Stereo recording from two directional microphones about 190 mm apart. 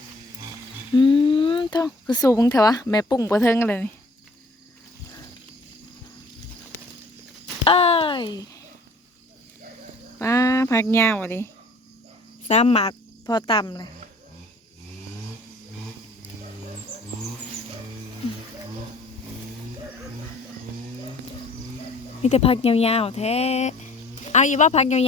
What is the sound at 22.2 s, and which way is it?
Speech, 35° left (ahead or behind).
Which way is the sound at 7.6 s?
30° left (ahead or behind).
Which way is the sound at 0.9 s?
25° left (ahead or behind).